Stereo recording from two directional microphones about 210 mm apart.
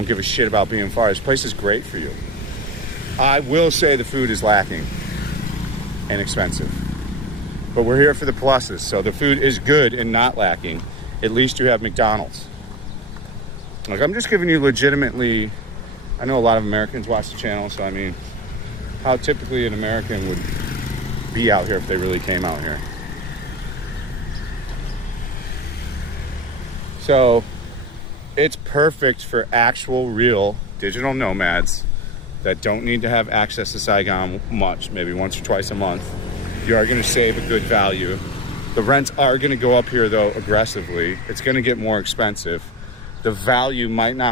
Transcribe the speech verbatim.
don't give a shit about being far. This place is great for you. I will say the food is lacking and expensive. But we're here for the pluses. So the food is good and not lacking. At least you have McDonald's. Like, I'm just giving you legitimately... I know a lot of Americans watch the channel, so I mean, how typically an American would be out here if they really came out here. So it's perfect for actual, real digital nomads that don't need to have access to Saigon much, maybe once or twice a month. You are going to save a good value. The rents are going to go up here, though, aggressively. It's going to get more expensive. The value might not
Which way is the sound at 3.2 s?
35° right (ahead or behind).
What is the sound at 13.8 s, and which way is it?
Speech, 30° right (ahead or behind).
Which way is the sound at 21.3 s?
20° right (ahead or behind).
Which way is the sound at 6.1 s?
20° right (ahead or behind).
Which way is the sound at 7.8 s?
25° right (ahead or behind).